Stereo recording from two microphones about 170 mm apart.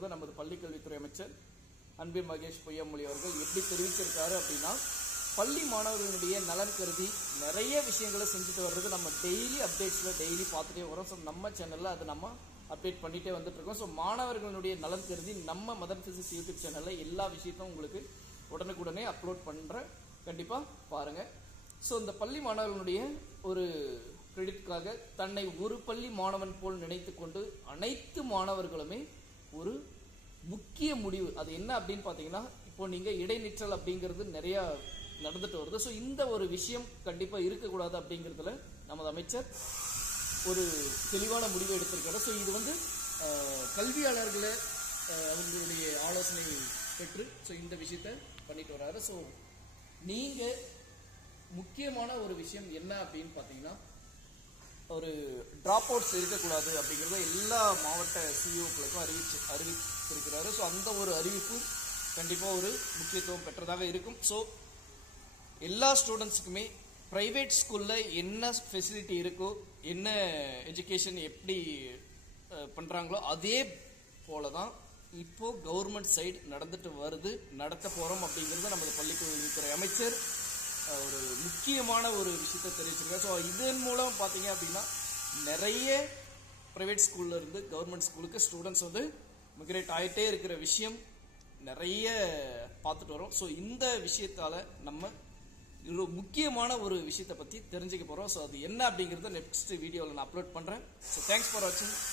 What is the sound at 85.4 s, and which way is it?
A man's voice, 15° left (ahead or behind).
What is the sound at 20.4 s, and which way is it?
A man's voice, 10° left (ahead or behind).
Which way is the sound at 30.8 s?
5° left (ahead or behind).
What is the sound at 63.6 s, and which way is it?
A man's voice, 10° left (ahead or behind).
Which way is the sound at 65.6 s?
10° left (ahead or behind).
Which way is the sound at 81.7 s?
15° left (ahead or behind).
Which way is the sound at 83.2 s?
15° left (ahead or behind).